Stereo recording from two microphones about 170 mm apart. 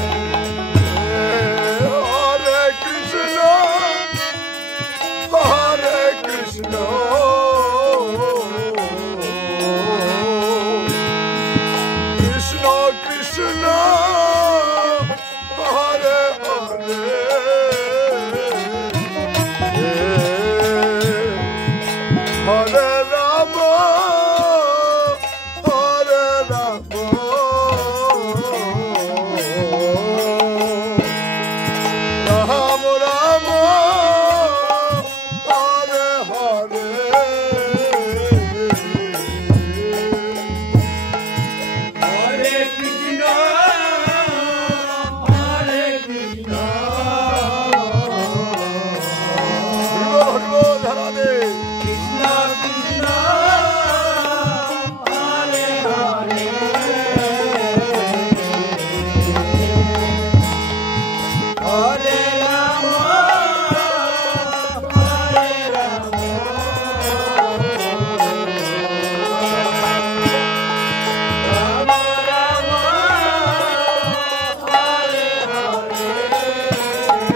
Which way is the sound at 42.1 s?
65° right (ahead or behind).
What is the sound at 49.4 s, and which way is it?
Music, 20° right (ahead or behind).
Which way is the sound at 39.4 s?
55° right (ahead or behind).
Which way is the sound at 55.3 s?
15° right (ahead or behind).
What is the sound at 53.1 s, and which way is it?
Music, 20° right (ahead or behind).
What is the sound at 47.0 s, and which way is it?
Music, 45° right (ahead or behind).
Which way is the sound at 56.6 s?
20° right (ahead or behind).